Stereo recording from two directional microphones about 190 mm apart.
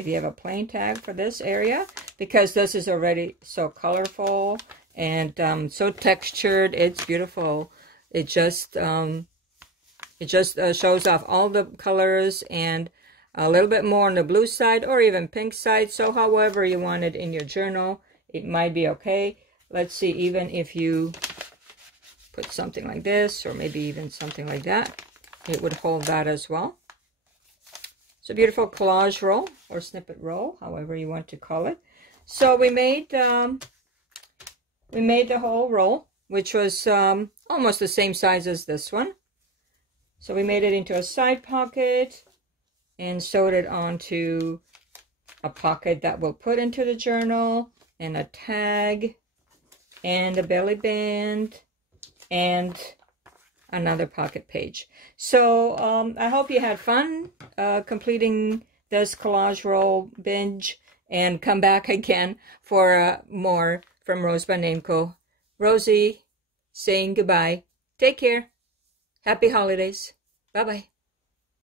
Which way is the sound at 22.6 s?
55° right (ahead or behind).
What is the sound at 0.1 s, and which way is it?
Speech, 50° right (ahead or behind).